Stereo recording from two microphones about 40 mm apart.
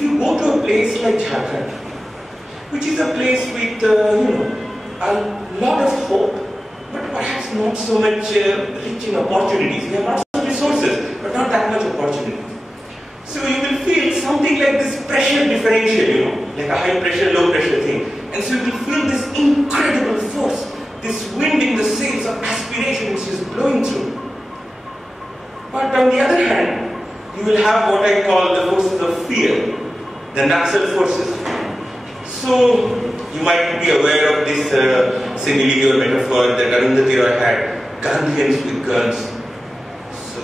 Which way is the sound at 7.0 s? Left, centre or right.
Centre.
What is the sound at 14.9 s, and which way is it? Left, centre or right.
A man's voice, centre.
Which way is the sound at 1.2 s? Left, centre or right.
Centre.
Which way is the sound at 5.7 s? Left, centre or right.
Centre.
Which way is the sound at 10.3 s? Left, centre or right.
Centre.